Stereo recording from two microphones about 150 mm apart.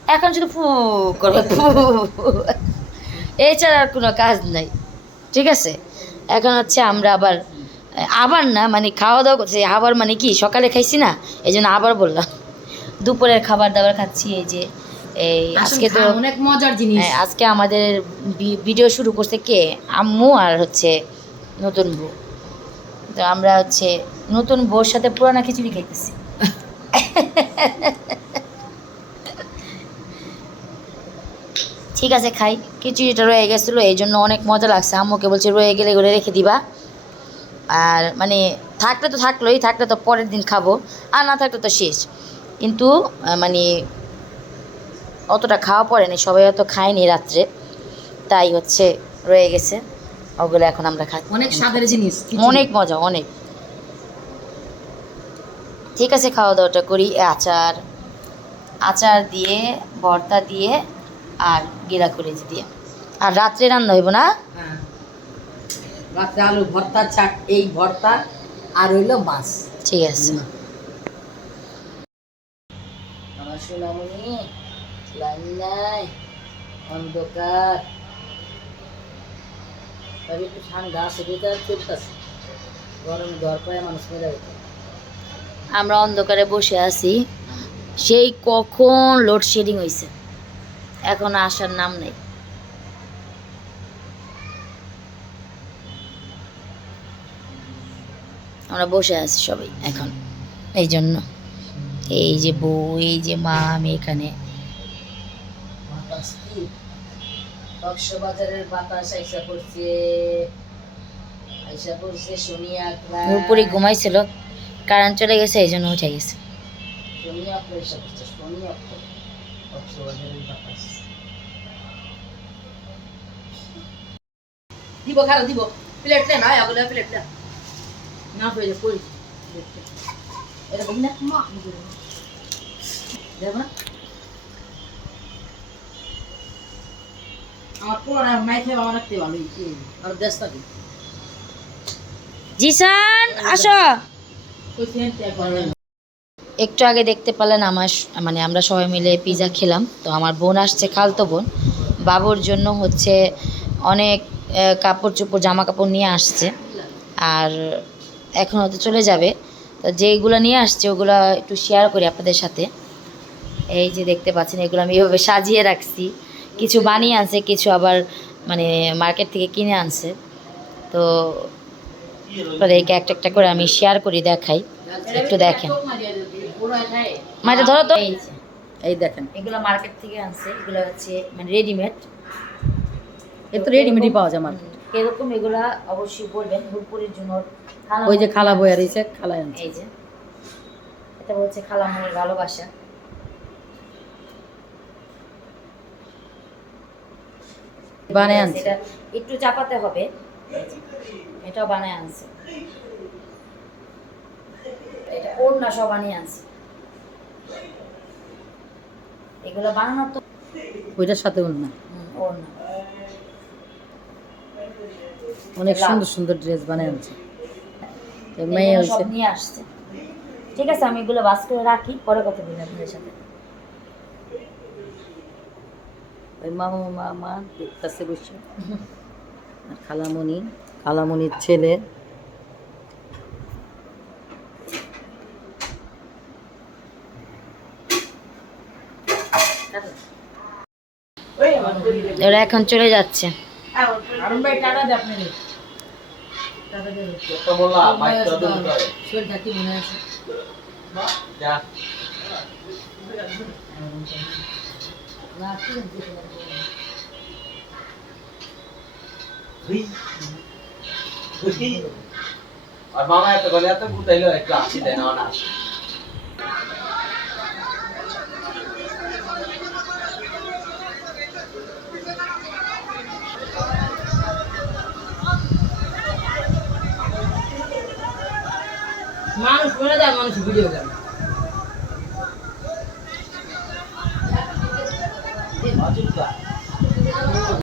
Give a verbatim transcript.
এখন শুধু ফু করবে, ফু, এছাড়া আর কোনো কাজ নাই। ঠিক আছে, এখন হচ্ছে আমরা আবার আবার না মানে খাওয়া দাওয়া করছি, আবার মানে কি সকালে খাইছি না, এই জন্য আবার বললাম দুপুরের খাবার দাবার খাচ্ছি। এই যে এই আজকে তো অনেক মজার জিনিস, আজকে আমাদের ভিডিও শুরু করছে কে, আম্মু আর হচ্ছে নতুন বউ। তো আমরা হচ্ছে নতুন বউর সাথে পুরানা খিচুড়ি খাইতেছি। ঠিক আছে খাই, খিচুড়িটা রয়ে গেছিলো এই জন্য অনেক মজা লাগছে। আম্মুকে বলছে রয়ে গেলে করে রেখে দিবা, আর মানে থাকলে তো থাকলোই, থাকলে তো পরের দিন খাবো, আর না থাকলে তো শেষ। কিন্তু মানে অতটা খাওয়া পড়েনি, সবাই অত খায়নি রাত্রে, তাই হচ্ছে রয়ে গেছে ওগুলো এখন আমরা খাই। অনেক স্বাদের জিনিস, অনেক মজা, অনেক। ঠিক আছে খাওয়া দাওয়াটা করি। আচার আচার দিয়ে, ভর্তা দিয়ে, আর গিরা করে দিয়ে। আর রাত্রে রান্না হইব না, রাত্রে আলু ভর্তা, চাট, এই ভর্তা আর হইল মাছ। ঠিক আছে আমার সোনামণি, লাইন নাই, অন্ধকার, তবে একটু ঠান্ডা আছে, চলতেছে, গরমে ঘর পায় মানুষ মেরে যাবে। আমরা অন্ধকারে বসে আছি, সেই কখন লোডশেডিং হয়েছে, এখন আসার নাম নেই। আমরা বসে আছি সবাই এখন, এই জন্য এই যে বউ, এই যে মা, আমি এখানে। কক্সবাজারের বাতাস আইসা পড়ছে, আইসা পড়ছে। সোনিয়া পুরোপুরি ঘুমাইছিল, কারেন্ট চলে গেছে, এই জন্য উঠে গেছে। সোনিয়া আইসা পড়ছে, সোনিয়া কক্সবাজারের বাতাস দিব, খারাপ দিব, প্লেট না আগলে প্লেট না না হয়ে যায় কই এরকম না মা দেব না। আমার পোড়া মাইকে বানাতে ভালো কি আর দেশটা কি জিসান আসো। একটু আগে দেখতে পেলেন আমার মানে আমরা সবাই মিলে পিজা খেলাম। তো আমার বোন আসছে, খালতো বোন, বাবুর জন্য হচ্ছে অনেক কাপড় চোপড় জামা কাপড় নিয়ে আসছে, আর এখন হয়তো চলে যাবে। তো যেইগুলো নিয়ে আসছে ওগুলো একটু শেয়ার করি আপনাদের সাথে। এই যে দেখতে পাচ্ছেন, এগুলো আমি এভাবে সাজিয়ে রাখছি, কিছু বানিয়ে আনছে, কিছু আবার মানে মার্কেট থেকে কিনে আনছে। তো একটা একটা করে আমি শেয়ার করি, দেখাই, একটু দেখেন। মানে ধরো তো এই দেখেন, এগুলো মার্কেট থেকে আনছে, এগুলো হচ্ছে মানে রেডিমেড, এ তো রেডিমেডই পাওয়া যায় মার্কেট। এরকম এগুলা অবশ্যই বলবেন হুড়পুরির জন্য। ওই যে খালা বই আর এই যে খালা আনছে, এই যে এটা হচ্ছে খালা মনের ভালোবাসা। বানায় আনছে, এটা একটু চাপাতে হবে, এটাও বানায় আনছে, এটা ওড়না সব বানিয়ে আনছে। এগুলো বানানো তো ওইটার সাথে ওড়না, ওড়না অনেক সুন্দর সুন্দর ড্রেস বানায় আনছে, মেয়ে সব নিয়ে আসছে। ঠিক আছে, আমি এগুলো বাস করে রাখি, পরে কথা বলি আপনাদের সাথে। ওই মামা মামা দেখতেছে বসে, আর খালামণি, খালামণির ছেলে। ওরা এখন চলে যাচ্ছে। আর মামা এত গলে এত গুতাইলো একটু আসি দেয় না না মানুষ মনে যায় মানুষ ভিডিও করে এই বাজুকা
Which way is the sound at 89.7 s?
Centre (ahead or behind).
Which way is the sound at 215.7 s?
15° right (ahead or behind).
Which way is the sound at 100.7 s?
30° left (ahead or behind).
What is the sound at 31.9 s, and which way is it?
A woman's voice, 10° left (ahead or behind).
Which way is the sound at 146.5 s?
5° left (ahead or behind).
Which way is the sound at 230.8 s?
15° left (ahead or behind).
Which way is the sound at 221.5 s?
20° left (ahead or behind).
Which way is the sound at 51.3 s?
90° left.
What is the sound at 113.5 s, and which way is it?
A woman's voice, 5° left (ahead or behind).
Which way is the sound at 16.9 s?
10° left (ahead or behind).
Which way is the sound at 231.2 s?
5° right (ahead or behind).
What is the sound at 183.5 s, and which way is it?
A woman's voice, 5° right (ahead or behind).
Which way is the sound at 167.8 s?
5° right (ahead or behind).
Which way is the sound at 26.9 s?
10° left (ahead or behind).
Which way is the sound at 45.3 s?
Centre (ahead or behind).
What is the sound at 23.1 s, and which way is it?
Speech, centre (ahead or behind).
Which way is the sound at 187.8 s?
10° right (ahead or behind).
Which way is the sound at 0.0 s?
Centre (ahead or behind).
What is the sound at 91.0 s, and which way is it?
Speech, 5° right (ahead or behind).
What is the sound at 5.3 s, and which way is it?
A woman's voice, 15° left (ahead or behind).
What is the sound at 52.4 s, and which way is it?
A woman's voice, 5° left (ahead or behind).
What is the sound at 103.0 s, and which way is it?
A woman's voice, 25° left (ahead or behind).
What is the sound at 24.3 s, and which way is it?
Speech, centre (ahead or behind).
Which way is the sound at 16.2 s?
90° left.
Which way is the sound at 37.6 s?
10° left (ahead or behind).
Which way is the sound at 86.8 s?
20° left (ahead or behind).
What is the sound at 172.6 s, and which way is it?
A woman's voice, 5° left (ahead or behind).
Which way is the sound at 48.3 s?
5° left (ahead or behind).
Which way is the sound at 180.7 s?
10° left (ahead or behind).